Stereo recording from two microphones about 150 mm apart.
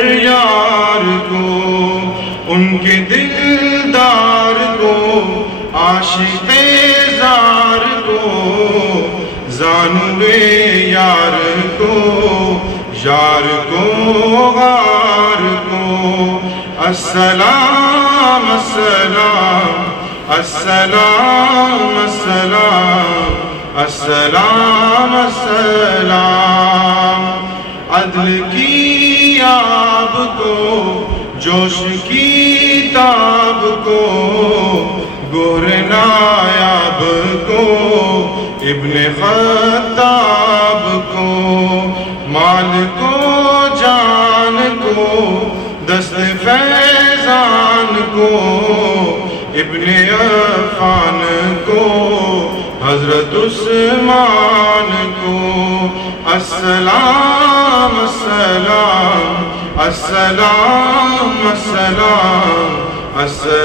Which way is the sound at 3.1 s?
20° left (ahead or behind).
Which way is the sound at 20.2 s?
15° left (ahead or behind).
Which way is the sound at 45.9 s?
25° left (ahead or behind).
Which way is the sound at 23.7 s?
20° left (ahead or behind).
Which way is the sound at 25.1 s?
20° left (ahead or behind).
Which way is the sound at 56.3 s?
25° left (ahead or behind).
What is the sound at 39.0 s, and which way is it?
Chant, 20° left (ahead or behind).